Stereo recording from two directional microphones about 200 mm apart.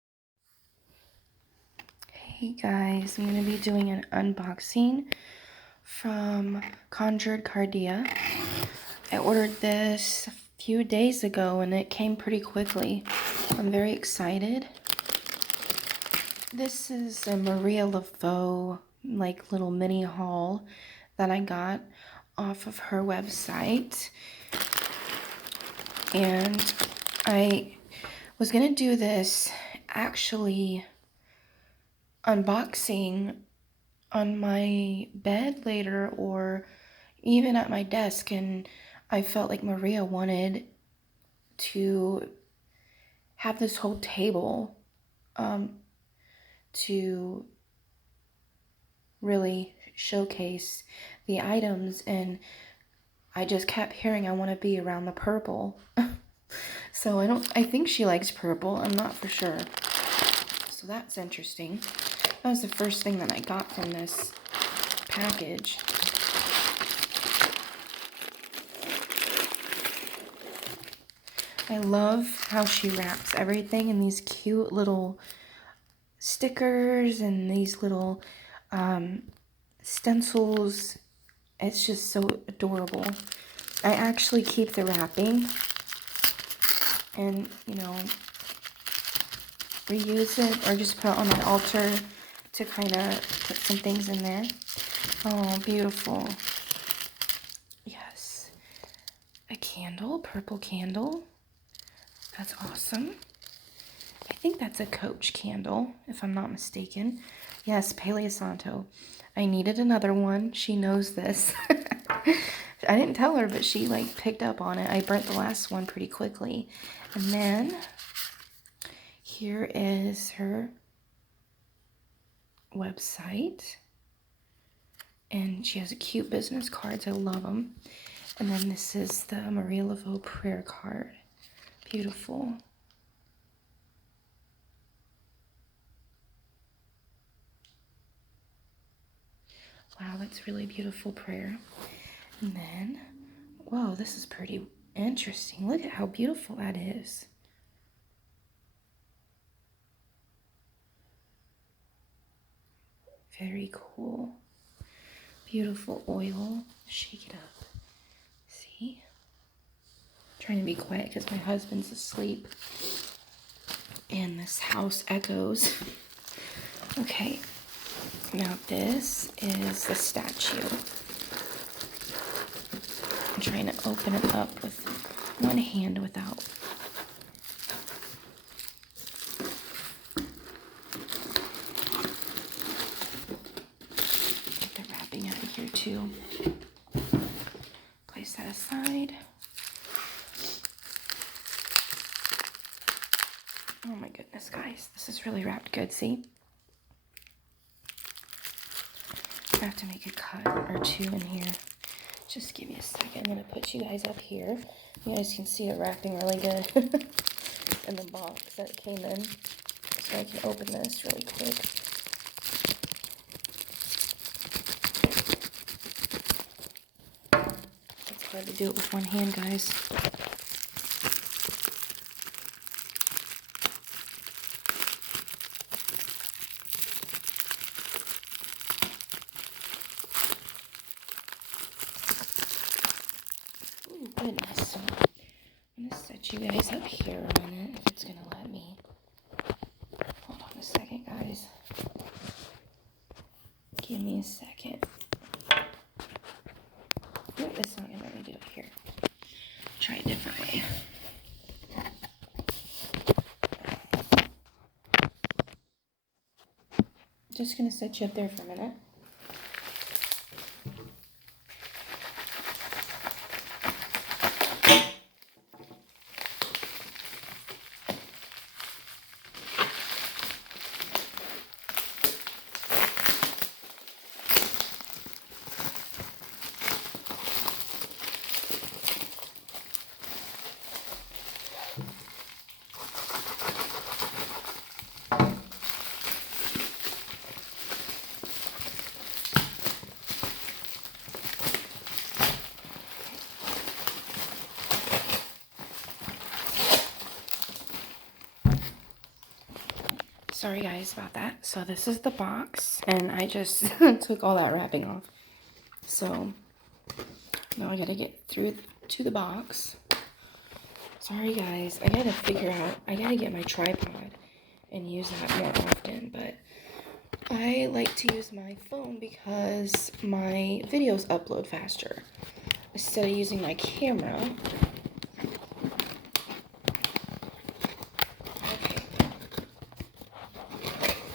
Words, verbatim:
Hey guys, I'm going to be doing an unboxing from Conjured Cardia. I ordered this a few days ago and it came pretty quickly. I'm very excited. This is a Maria Laveau like little mini haul that I got off of her website. And I was going to do this actually unboxing on my bed later or even at my desk, and I felt like Maria wanted to have this whole table um, to really showcase the items, and I just kept hearing I want to be around the purple. So I don't I think she likes purple, I'm not for sure. So that's interesting. That was the first thing that I got from this package. I love how she wraps everything in these cute little stickers and these little um, stencils. It's just so adorable. I actually keep the wrapping and, you know, reuse it or just put it on my altar to kind of put some things in there. Oh, beautiful. Yes. A candle, purple candle. That's awesome. I think that's a Coach candle, if I'm not mistaken. Yes, Palo Santo. I needed another one. She knows this. I didn't tell her, but she like picked up on it. I burnt the last one pretty quickly. And then here is her website. And she has a cute business cards. I love them. And then this is the Maria Laveau prayer card. Beautiful. Wow, that's really beautiful prayer. And then, whoa, this is pretty interesting. Look at how beautiful that is. Very cool. Beautiful oil. Shake it up. See? I'm trying to be quiet because my husband's asleep. And this house echoes. Okay. Now this is the statue. I'm trying to open it up with one hand without Get the wrapping out of here too. Place that aside. Oh my goodness, guys. This is really wrapped good, see? I have to make a cut or two in here. Just give me a second. I'm going to put you guys up here. You guys can see it wrapping really good in the box that it came in. So I can open this really quick. It's hard to do it with one hand, guys. Goodness. So I'm going to set you guys up here a minute if it's going to let me. Hold on a second, guys. Give me a second. Nope, it's not going to let me do it here. Try a different way. Just going to set you up there for a minute. Sorry guys about that. So this is the box, and I just took all that wrapping off. So now I gotta get through to the box. Sorry guys, I gotta figure out, I gotta get my tripod and use that more often, but I like to use my phone because my videos upload faster instead of using my camera.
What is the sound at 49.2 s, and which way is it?
A woman's voice, 10° left (ahead or behind).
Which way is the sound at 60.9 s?
5° left (ahead or behind).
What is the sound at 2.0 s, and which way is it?
Speech, 15° right (ahead or behind).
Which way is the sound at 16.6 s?
Centre (ahead or behind).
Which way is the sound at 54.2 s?
15° left (ahead or behind).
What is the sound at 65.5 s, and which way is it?
Speech, 5° left (ahead or behind).